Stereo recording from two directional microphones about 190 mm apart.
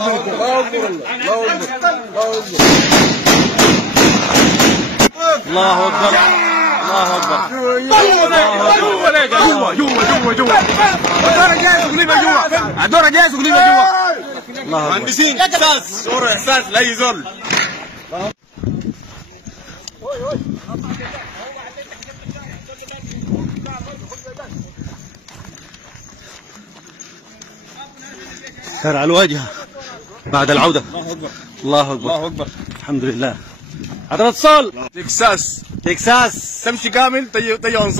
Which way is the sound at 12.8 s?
15° right (ahead or behind).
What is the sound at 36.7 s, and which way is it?
A man's voice, 15° right (ahead or behind).